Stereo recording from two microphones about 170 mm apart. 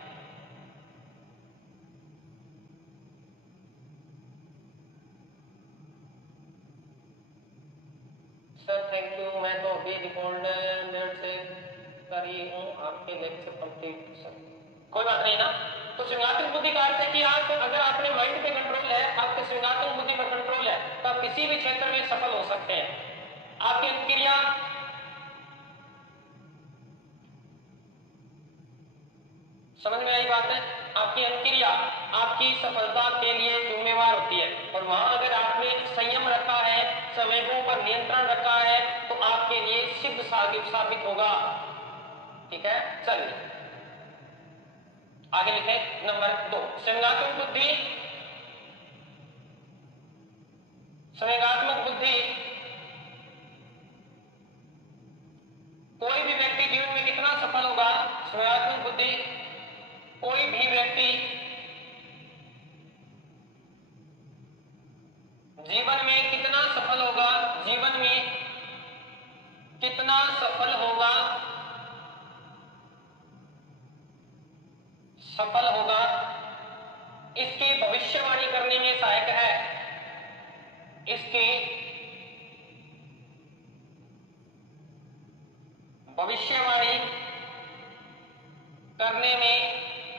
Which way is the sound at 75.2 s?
30° right (ahead or behind).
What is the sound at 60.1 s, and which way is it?
A man's voice, 30° right (ahead or behind).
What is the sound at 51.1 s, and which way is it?
A man's voice, 30° right (ahead or behind).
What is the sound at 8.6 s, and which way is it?
A man's voice, 30° right (ahead or behind).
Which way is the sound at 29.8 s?
30° right (ahead or behind).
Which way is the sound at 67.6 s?
30° right (ahead or behind).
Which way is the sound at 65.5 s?
30° right (ahead or behind).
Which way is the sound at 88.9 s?
30° right (ahead or behind).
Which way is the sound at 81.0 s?
30° right (ahead or behind).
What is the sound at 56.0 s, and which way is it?
A man's voice, 30° right (ahead or behind).